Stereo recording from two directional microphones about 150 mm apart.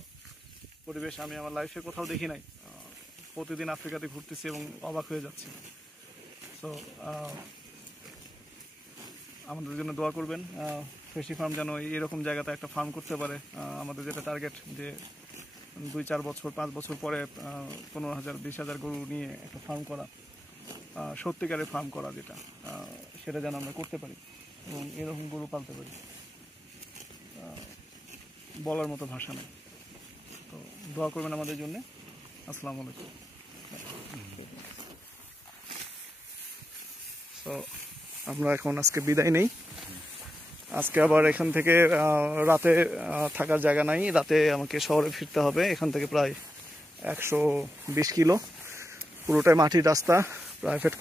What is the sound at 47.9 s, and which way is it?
Speech, 20° right (ahead or behind).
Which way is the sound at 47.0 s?
15° right (ahead or behind).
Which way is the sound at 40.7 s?
10° right (ahead or behind).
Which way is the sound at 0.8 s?
Centre (ahead or behind).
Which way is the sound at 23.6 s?
20° right (ahead or behind).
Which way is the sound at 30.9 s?
5° left (ahead or behind).